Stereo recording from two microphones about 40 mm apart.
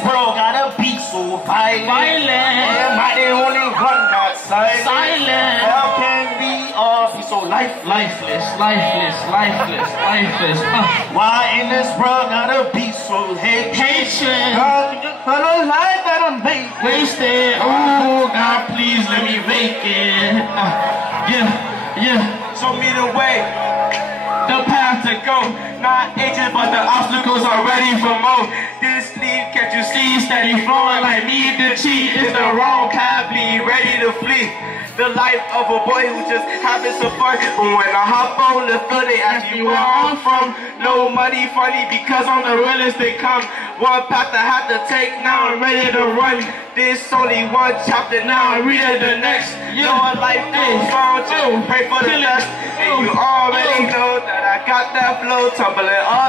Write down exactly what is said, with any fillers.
Bro gotta be so violent. Violent. Am I the only one that's silent? Silent. How can we all be so life, lifeless, lifeless, lifeless, lifeless? Uh. Why in this world gotta be so hatred? Hatred. God, for the life that I'm making. Wasted. Oh God, please let me make it. Uh. Yeah, yeah. Show me the way. The path to go, not ancient, but the obstacles are ready for more. This sleep, can't you see, steady flowing like me. The cheat is the wrong path, be ready to flee. The life of a boy who just happens to fun. But when I hop on the field, they ask me where I'm from. No money, funny, because I'm the realest they come. One path I have to take, now I'm ready to run. This only one chapter, now I'm reading the next. Your life goes on, just pray for the best. And you already know that I got that flow tumbling up.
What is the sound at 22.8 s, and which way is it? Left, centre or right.
Speech, left.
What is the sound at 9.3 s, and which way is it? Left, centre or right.
Speech, left.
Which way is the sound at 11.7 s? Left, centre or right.
Left.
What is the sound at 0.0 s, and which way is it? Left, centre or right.
Music, left.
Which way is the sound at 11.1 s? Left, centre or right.
Left.